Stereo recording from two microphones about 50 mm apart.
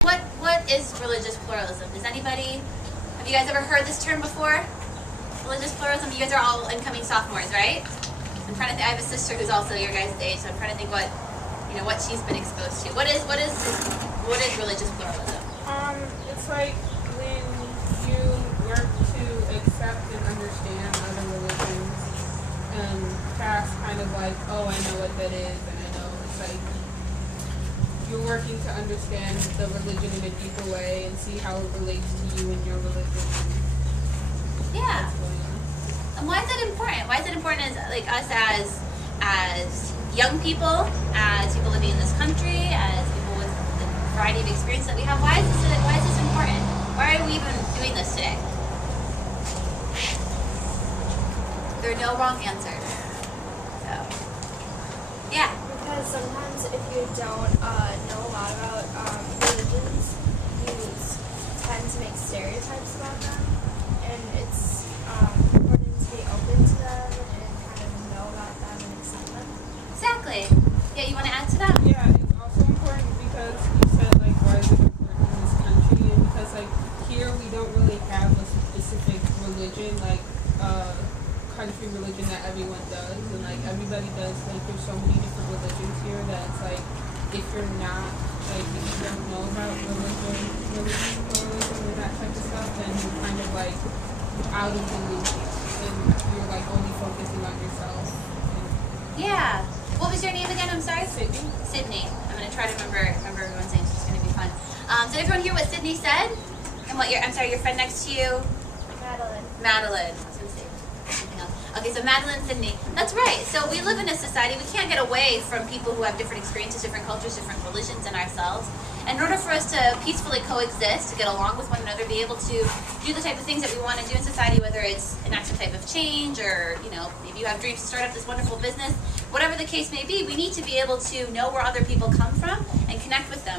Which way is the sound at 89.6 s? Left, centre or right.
Left.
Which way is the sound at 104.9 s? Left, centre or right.
Centre.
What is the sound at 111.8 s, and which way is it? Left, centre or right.
A woman's voice, centre.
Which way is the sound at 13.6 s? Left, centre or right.
Right.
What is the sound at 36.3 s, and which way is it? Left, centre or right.
A woman's voice, centre.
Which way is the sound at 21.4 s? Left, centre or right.
Left.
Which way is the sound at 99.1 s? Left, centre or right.
Centre.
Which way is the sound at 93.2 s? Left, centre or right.
Left.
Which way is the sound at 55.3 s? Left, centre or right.
Centre.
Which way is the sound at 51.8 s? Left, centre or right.
Centre.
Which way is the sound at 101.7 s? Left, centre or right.
Centre.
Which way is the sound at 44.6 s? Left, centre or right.
Centre.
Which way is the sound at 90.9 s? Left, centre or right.
Centre.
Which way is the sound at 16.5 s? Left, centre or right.
Right.